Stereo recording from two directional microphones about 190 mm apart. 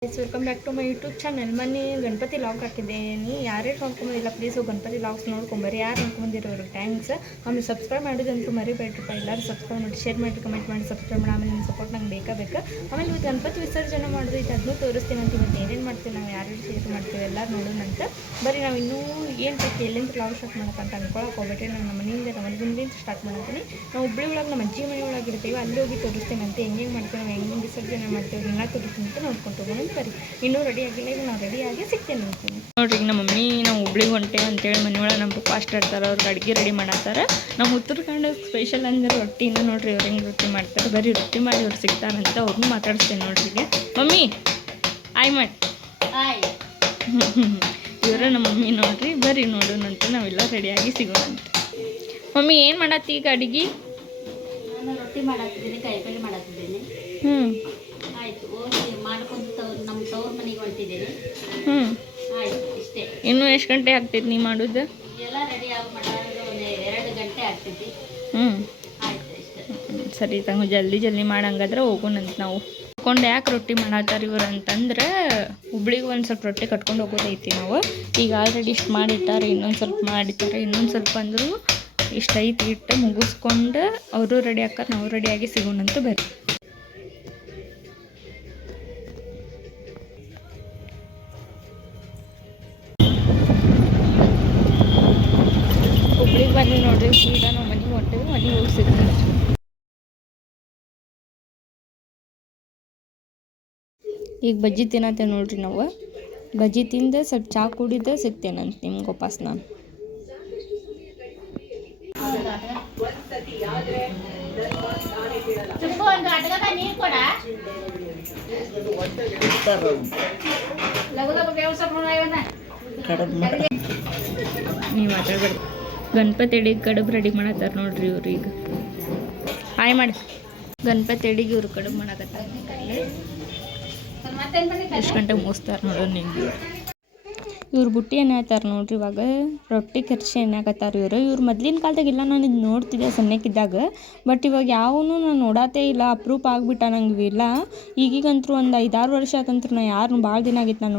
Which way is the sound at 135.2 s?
50° left (ahead or behind).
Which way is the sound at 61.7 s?
5° left (ahead or behind).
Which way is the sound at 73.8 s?
5° left (ahead or behind).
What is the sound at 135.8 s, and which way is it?
A woman's voice, 35° left (ahead or behind).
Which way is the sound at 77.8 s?
20° left (ahead or behind).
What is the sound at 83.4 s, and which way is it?
Speech, 15° left (ahead or behind).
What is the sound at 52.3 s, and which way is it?
Speech, 10° left (ahead or behind).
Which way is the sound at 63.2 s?
10° left (ahead or behind).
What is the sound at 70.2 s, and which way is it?
Speech, 15° left (ahead or behind).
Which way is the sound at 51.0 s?
60° left (ahead or behind).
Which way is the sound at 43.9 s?
25° left (ahead or behind).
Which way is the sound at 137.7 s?
40° left (ahead or behind).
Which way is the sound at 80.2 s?
5° right (ahead or behind).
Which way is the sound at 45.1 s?
25° left (ahead or behind).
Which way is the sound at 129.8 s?
40° left (ahead or behind).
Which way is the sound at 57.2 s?
5° left (ahead or behind).